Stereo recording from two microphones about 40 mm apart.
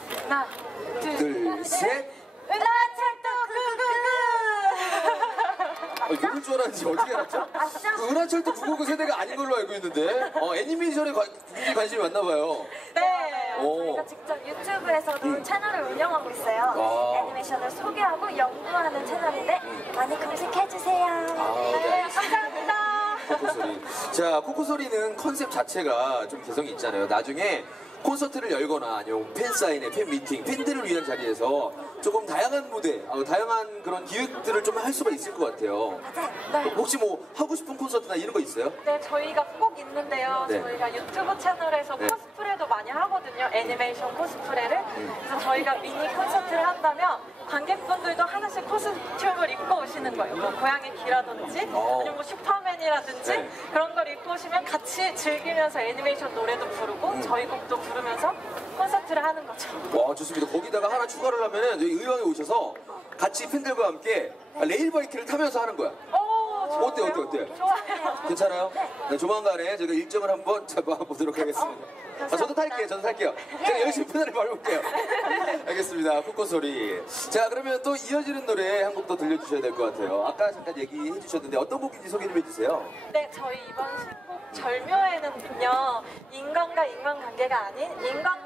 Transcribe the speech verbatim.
하나, 둘, 둘 셋. 은하철도 구구구. 아, 누굴 줄 알았는지 어떻게 알았죠? 은하철도 구구구 세대가 아닌 걸로 알고 있는데 어, 애니메이션에 관, 관심이 많나 봐요. 네. 오. 저희가 직접 유튜브에서도 음. 채널을 운영하고 있어요. 아. 애니메이션을 소개하고 연구하는 채널인데 음. 많이 검색해주세요. 아, 네, 감사합니다. 코코소리. 자, 코코소리는 컨셉 자체가 좀 개성이 있잖아요. 나중에 콘서트를 열거나 아니면 팬사인회, 팬미팅, 팬들을 위한 자리에서 조금 다양한 무대, 어, 다양한 그런 기획들을 좀 할 수가 있을 것 같아요. 네. 혹시 뭐 하고 싶은 콘서트나 이런 거 있어요? 네, 저희가 꼭 있는데요. 네. 저희가 유튜브 채널에서 네. 코스프레도 많이 하거든요. 애니메이션 코스프레를. 음. 그래서 저희가 미니 콘서트를 한다면 관객분들도 하나씩 코스튬을 입고 오시는 거예요. 뭐 고양이 귀라든지 어. 아니면 뭐 슈퍼맨이라든지 네. 그런 걸 입고 오시면 같이 즐기면서 애니메이션 노래도 부르고 음. 저희 곡도 부르면서 콘서트를 하는 거죠. 와, 좋습니다. 거기다가 하나 추가를 하면은 저희 의왕에 오셔서 같이 팬들과 함께 네. 레일바이크를 타면서 하는 거야. 오, 어때 어때 어때? 좋아요. 괜찮아요? 네. 네, 조만간에 저희가 일정을 한번 잡아보도록 하겠습니다. 어? 아, 저도 탈게요. 저도 탈게요. 제가 열심히 페달을 밟을게요. 알겠습니다. 코코소리. 자, 그러면 또 이어지는 노래 한 곡 더 들려주셔야 될 것 같아요. 아까 잠깐 얘기해 주셨는데 어떤 곡인지 소개 좀 해주세요. 네, 저희 이번 신곡 절묘에는요 인간과 인간관계가 아닌 인간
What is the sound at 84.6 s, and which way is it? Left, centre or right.
Speech, centre.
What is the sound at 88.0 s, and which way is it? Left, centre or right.
A woman's voice, centre.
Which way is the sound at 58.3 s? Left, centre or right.
Centre.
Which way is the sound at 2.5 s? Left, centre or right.
Centre.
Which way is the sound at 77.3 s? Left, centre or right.
Centre.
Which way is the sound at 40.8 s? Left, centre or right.
Centre.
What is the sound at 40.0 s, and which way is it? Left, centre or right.
A man's voice, centre.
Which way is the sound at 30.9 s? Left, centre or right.
Centre.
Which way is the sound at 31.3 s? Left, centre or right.
Centre.